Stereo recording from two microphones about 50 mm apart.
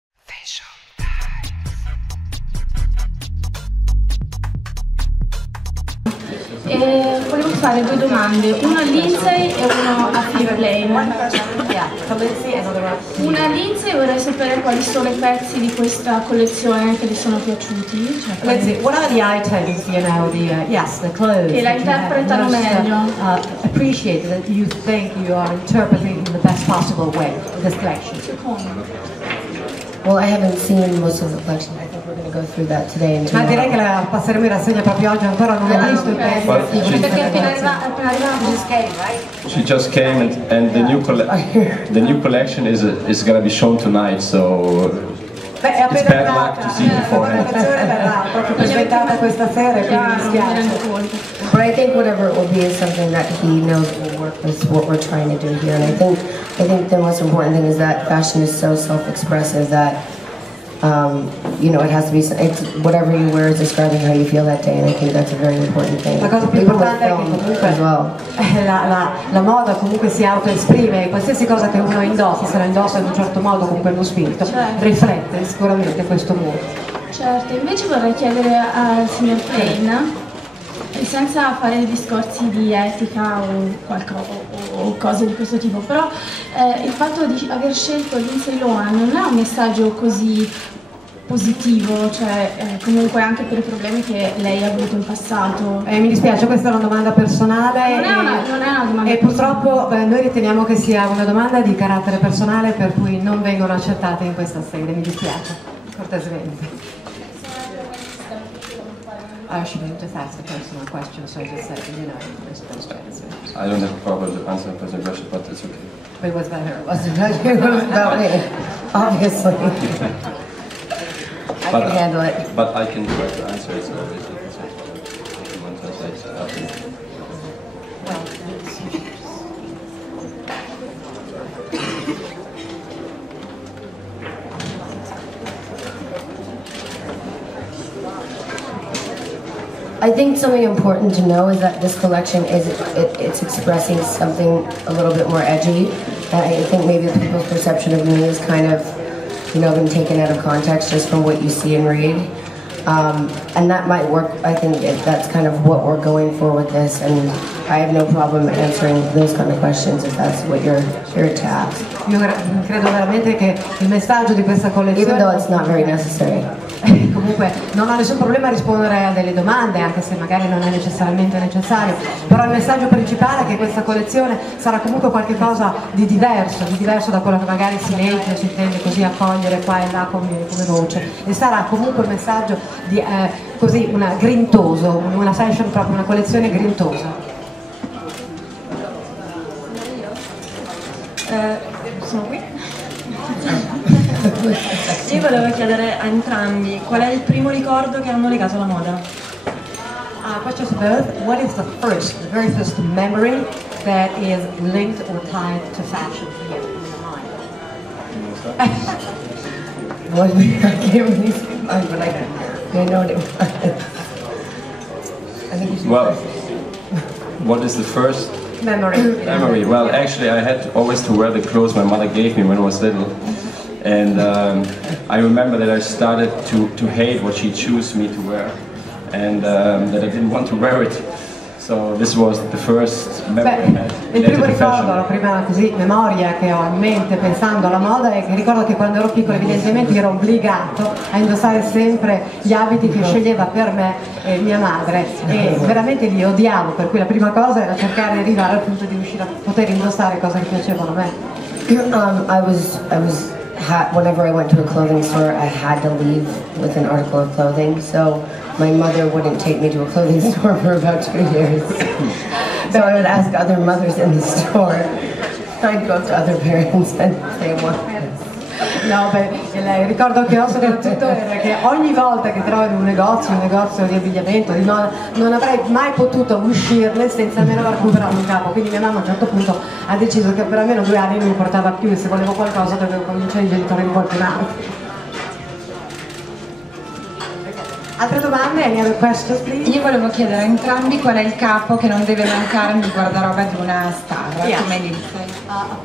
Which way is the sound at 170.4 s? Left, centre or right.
Centre.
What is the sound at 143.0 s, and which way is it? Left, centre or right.
Speech, centre.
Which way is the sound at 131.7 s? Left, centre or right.
Centre.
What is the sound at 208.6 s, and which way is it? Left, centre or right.
A man's voice, centre.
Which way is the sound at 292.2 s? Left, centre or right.
Centre.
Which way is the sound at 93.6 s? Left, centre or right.
Centre.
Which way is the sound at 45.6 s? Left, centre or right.
Centre.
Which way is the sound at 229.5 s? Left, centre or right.
Centre.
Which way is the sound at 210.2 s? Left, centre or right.
Centre.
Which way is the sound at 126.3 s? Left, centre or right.
Centre.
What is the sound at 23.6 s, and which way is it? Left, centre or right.
A woman's voice, centre.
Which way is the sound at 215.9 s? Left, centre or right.
Centre.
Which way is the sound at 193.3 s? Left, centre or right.
Centre.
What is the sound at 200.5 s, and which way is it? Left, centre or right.
A woman's voice, centre.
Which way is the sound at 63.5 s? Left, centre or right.
Centre.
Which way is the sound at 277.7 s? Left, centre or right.
Centre.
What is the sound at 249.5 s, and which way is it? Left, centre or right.
A woman's voice, centre.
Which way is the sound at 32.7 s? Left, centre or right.
Centre.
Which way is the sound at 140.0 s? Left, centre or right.
Centre.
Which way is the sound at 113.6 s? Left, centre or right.
Centre.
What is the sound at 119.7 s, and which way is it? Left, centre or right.
Speech, centre.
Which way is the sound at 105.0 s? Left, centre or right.
Centre.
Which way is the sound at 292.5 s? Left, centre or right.
Centre.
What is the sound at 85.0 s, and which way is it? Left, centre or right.
Speech, centre.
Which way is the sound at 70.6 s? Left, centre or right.
Centre.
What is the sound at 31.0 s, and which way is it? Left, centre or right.
Speech, centre.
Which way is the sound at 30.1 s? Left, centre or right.
Centre.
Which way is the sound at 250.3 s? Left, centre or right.
Centre.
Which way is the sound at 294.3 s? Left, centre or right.
Centre.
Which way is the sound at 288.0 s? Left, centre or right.
Centre.